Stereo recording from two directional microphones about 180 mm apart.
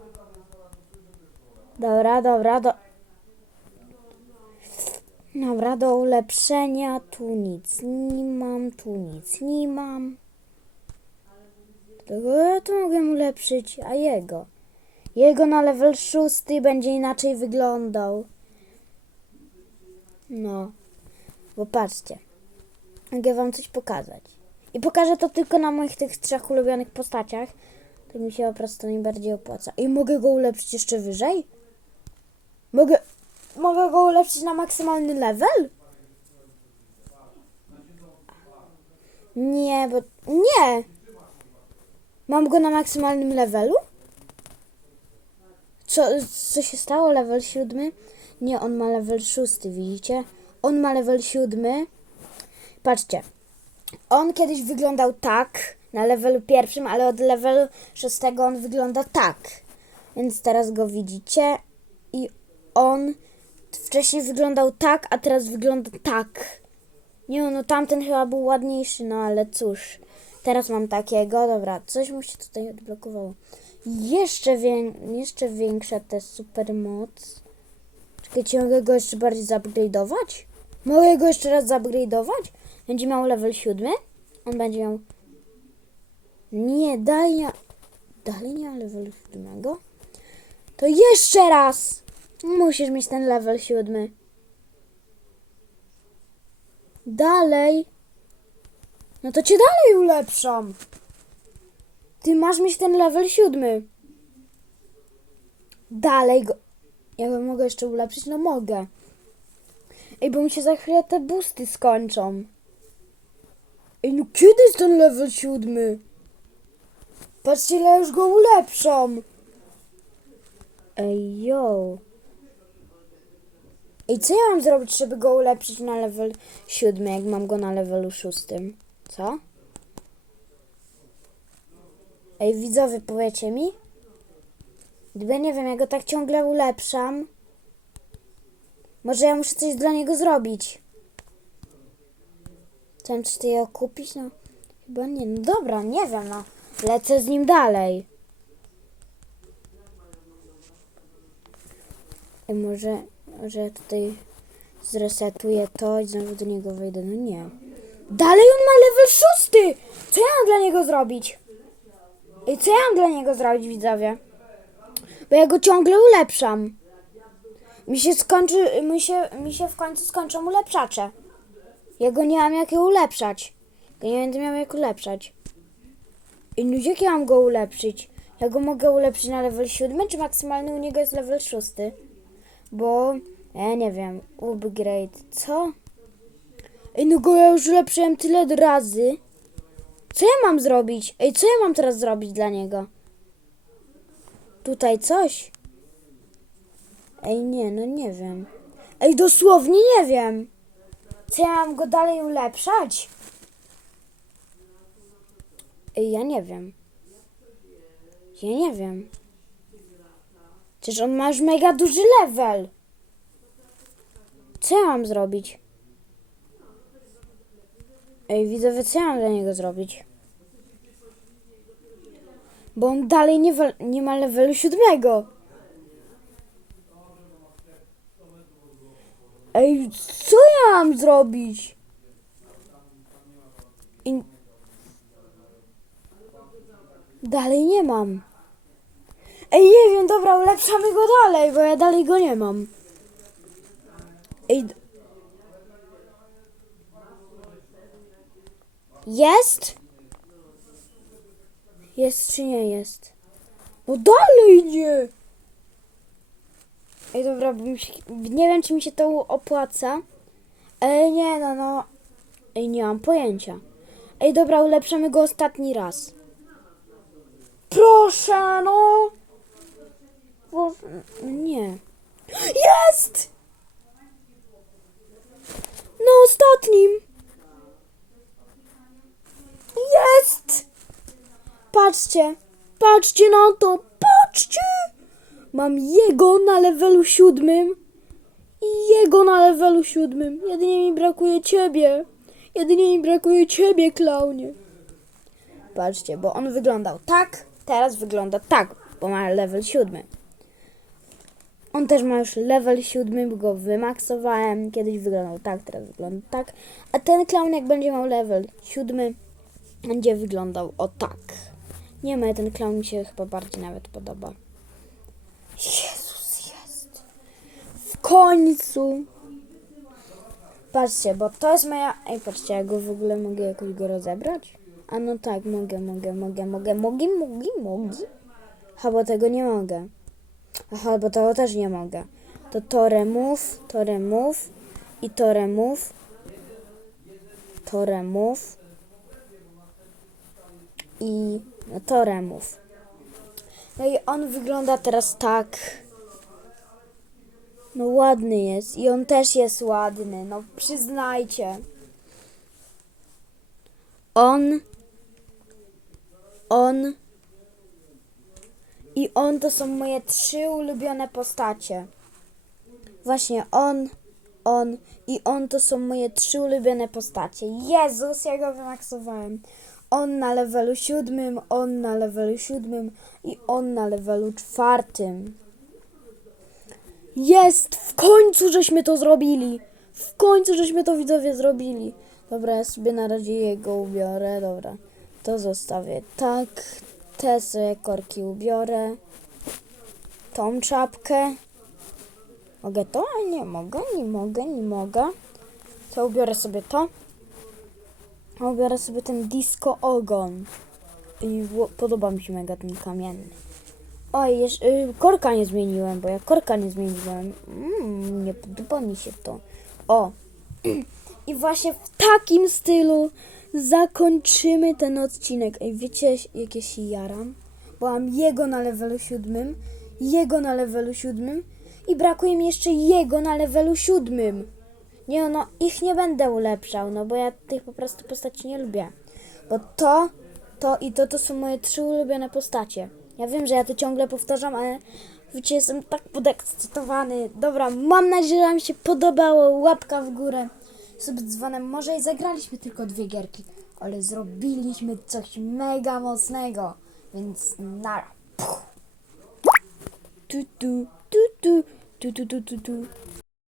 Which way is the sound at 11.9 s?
10° right (ahead or behind).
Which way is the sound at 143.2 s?
20° right (ahead or behind).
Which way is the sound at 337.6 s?
15° right (ahead or behind).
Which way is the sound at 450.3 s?
10° right (ahead or behind).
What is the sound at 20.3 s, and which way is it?
Speech, 10° right (ahead or behind).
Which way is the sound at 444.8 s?
20° right (ahead or behind).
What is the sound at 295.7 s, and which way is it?
Speech, 15° right (ahead or behind).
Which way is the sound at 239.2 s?
15° right (ahead or behind).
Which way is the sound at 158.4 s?
5° right (ahead or behind).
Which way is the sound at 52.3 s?
20° right (ahead or behind).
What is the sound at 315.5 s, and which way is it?
Whispering, 10° right (ahead or behind).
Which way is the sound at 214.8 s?
5° left (ahead or behind).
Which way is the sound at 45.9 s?
15° right (ahead or behind).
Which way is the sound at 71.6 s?
15° right (ahead or behind).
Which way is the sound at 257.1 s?
10° right (ahead or behind).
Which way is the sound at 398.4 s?
15° right (ahead or behind).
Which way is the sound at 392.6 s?
15° right (ahead or behind).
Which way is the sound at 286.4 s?
10° right (ahead or behind).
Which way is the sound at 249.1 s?
Centre (ahead or behind).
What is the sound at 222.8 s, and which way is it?
A woman's voice, 5° right (ahead or behind).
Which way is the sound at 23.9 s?
15° right (ahead or behind).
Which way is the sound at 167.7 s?
5° left (ahead or behind).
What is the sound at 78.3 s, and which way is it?
A woman's voice, 20° right (ahead or behind).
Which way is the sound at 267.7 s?
5° right (ahead or behind).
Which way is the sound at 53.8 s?
20° right (ahead or behind).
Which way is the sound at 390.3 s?
15° right (ahead or behind).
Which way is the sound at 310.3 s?
Centre (ahead or behind).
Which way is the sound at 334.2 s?
10° right (ahead or behind).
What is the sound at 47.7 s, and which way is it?
Speech, 20° right (ahead or behind).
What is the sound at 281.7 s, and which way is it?
A woman's voice, 15° right (ahead or behind).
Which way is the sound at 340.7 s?
15° right (ahead or behind).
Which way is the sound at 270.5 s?
15° right (ahead or behind).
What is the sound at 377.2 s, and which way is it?
Speech, 5° right (ahead or behind).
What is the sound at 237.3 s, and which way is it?
A woman's voice, 10° right (ahead or behind).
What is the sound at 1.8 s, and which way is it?
Speech, 15° right (ahead or behind).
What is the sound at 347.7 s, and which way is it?
Speech, 10° right (ahead or behind).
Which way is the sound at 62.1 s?
15° right (ahead or behind).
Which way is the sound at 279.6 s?
10° right (ahead or behind).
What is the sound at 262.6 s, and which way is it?
A woman's voice, 10° right (ahead or behind).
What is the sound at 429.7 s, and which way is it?
A woman's voice, 15° right (ahead or behind).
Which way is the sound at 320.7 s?
15° right (ahead or behind).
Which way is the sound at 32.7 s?
15° right (ahead or behind).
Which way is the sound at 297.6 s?
5° right (ahead or behind).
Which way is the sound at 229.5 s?
5° right (ahead or behind).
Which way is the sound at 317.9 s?
10° right (ahead or behind).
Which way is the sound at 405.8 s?
10° right (ahead or behind).